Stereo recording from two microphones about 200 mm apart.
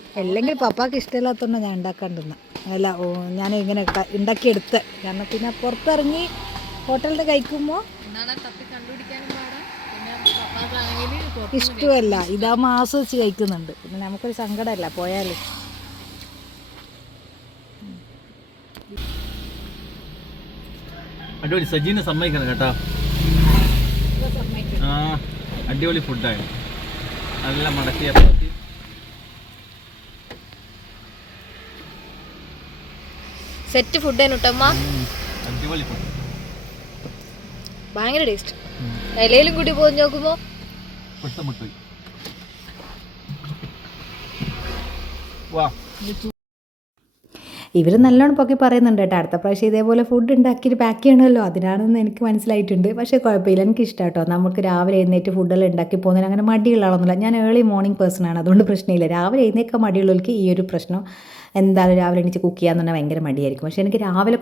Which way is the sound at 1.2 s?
30° left (ahead or behind).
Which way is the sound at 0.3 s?
5° left (ahead or behind).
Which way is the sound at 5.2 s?
40° left (ahead or behind).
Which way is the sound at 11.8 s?
35° left (ahead or behind).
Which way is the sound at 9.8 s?
50° left (ahead or behind).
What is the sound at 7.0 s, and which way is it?
Speech, 20° left (ahead or behind).